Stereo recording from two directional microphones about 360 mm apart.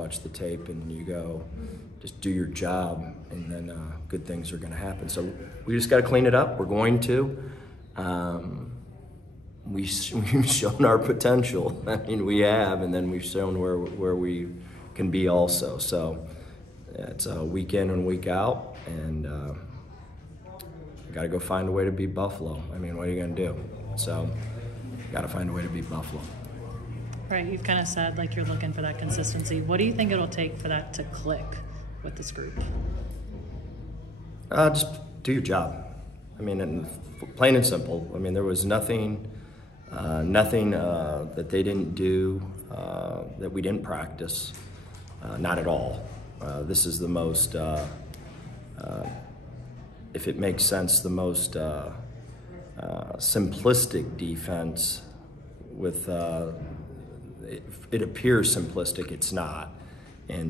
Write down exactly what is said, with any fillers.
Watch the tape and you go, just do your job, and then uh, good things are going to happen. So we just got to clean it up. We're going to. Um, we, we've shown our potential. I mean, we have, and then we've shown where where we can be also. So it's a week in and week out, and uh, got to go find a way to beat Buffalo. I mean, what are you going to do? So got to find a way to beat Buffalo. Right, you've kind of said like you're looking for that consistency. What do you think it'll take for that to click with this group? Uh, just do your job. I mean, and plain and simple. I mean, there was nothing, uh, nothing uh, that they didn't do, uh, that we didn't practice, uh, not at all. Uh, this is the most, uh, uh, if it makes sense, the most uh, uh, simplistic defense with, uh, it, it appears simplistic, it's not. And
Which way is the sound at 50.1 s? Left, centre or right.
Centre.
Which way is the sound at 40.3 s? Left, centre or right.
Centre.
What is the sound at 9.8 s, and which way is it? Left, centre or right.
A man's voice, centre.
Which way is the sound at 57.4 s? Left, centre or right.
Centre.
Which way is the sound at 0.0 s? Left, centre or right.
Centre.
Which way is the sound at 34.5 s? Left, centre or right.
Centre.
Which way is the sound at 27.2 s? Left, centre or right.
Centre.